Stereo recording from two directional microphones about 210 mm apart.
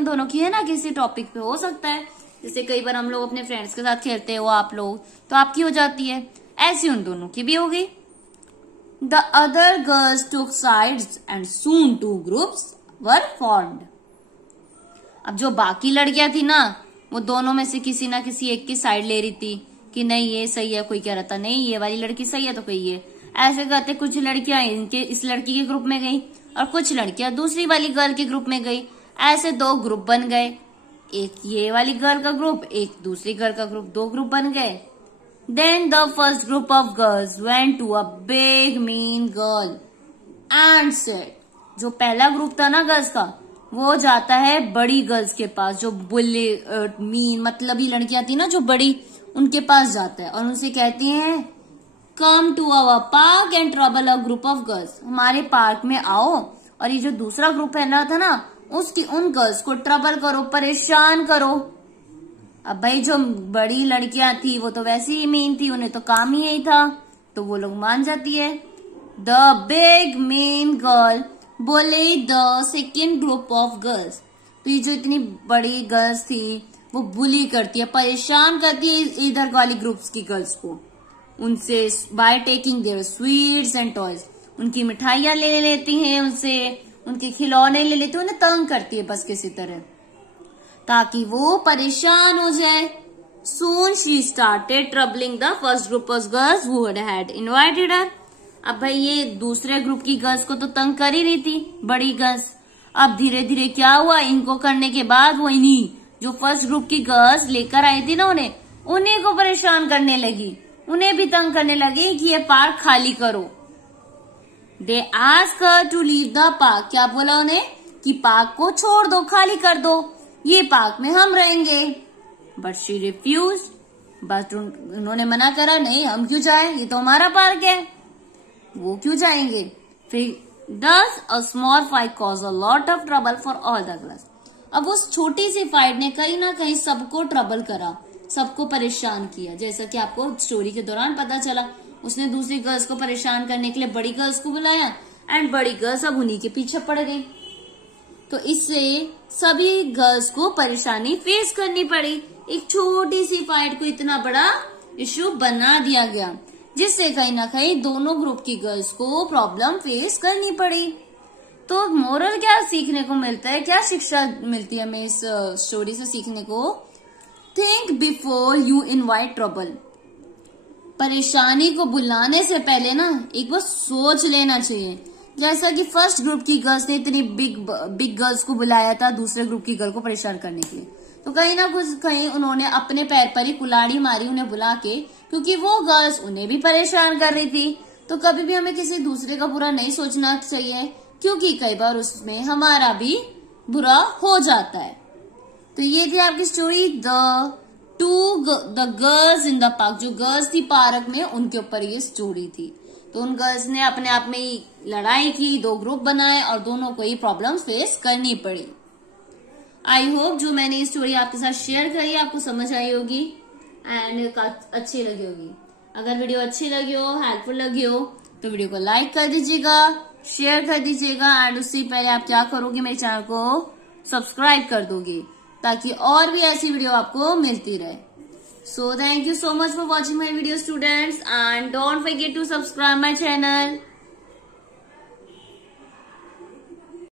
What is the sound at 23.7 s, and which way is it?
A woman's voice, 5° left (ahead or behind).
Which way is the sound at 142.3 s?
35° left (ahead or behind).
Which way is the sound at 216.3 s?
45° left (ahead or behind).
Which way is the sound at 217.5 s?
60° left (ahead or behind).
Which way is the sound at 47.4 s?
15° left (ahead or behind).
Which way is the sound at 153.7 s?
35° left (ahead or behind).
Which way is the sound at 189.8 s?
20° left (ahead or behind).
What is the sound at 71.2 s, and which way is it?
A woman's voice, 15° left (ahead or behind).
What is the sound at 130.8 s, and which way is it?
A woman's voice, 5° left (ahead or behind).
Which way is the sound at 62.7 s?
10° left (ahead or behind).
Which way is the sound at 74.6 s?
15° left (ahead or behind).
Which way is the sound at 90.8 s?
10° left (ahead or behind).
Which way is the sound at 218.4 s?
30° left (ahead or behind).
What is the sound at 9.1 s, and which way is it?
A woman's voice, 10° left (ahead or behind).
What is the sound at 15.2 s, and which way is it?
A woman's voice, 5° left (ahead or behind).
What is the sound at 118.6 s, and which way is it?
A woman's voice, 15° left (ahead or behind).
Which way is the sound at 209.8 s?
25° left (ahead or behind).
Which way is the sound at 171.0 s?
20° left (ahead or behind).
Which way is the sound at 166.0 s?
20° left (ahead or behind).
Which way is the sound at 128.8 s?
10° left (ahead or behind).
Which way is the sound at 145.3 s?
5° left (ahead or behind).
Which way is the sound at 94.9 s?
Centre (ahead or behind).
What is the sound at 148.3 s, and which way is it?
A woman's voice, 20° left (ahead or behind).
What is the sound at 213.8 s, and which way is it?
A woman's voice, 60° left (ahead or behind).